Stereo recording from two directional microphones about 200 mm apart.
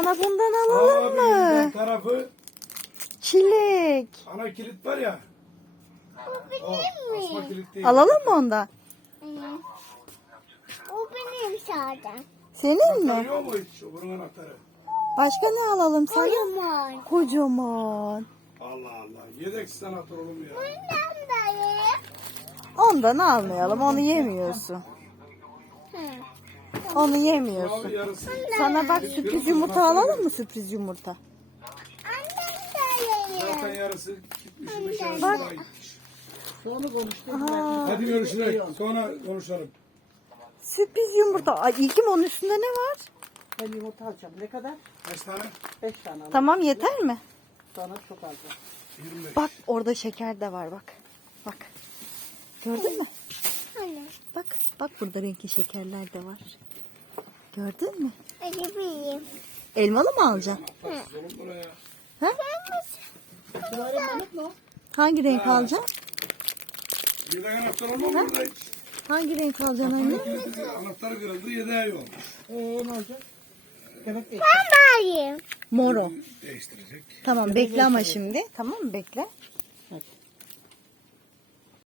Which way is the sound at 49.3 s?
Centre (ahead or behind).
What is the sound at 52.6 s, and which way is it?
Speech, 15° right (ahead or behind).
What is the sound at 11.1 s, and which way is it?
A child's voice, 5° right (ahead or behind).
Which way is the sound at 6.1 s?
15° right (ahead or behind).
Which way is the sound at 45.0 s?
Centre (ahead or behind).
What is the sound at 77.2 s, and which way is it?
A woman's voice, 35° right (ahead or behind).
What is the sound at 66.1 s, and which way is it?
Crumpling, 30° left (ahead or behind).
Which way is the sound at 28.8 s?
15° left (ahead or behind).